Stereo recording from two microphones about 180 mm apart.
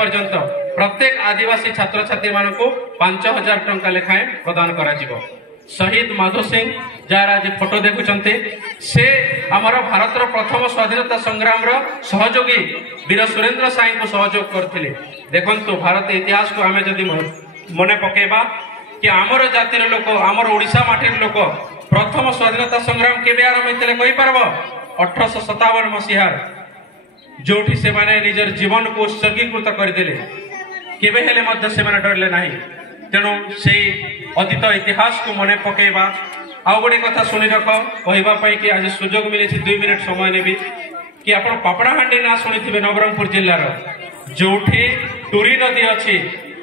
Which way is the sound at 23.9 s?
40° left (ahead or behind).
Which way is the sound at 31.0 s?
20° left (ahead or behind).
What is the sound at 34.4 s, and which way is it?
A man's voice, 5° left (ahead or behind).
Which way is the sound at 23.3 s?
Centre (ahead or behind).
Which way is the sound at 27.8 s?
40° left (ahead or behind).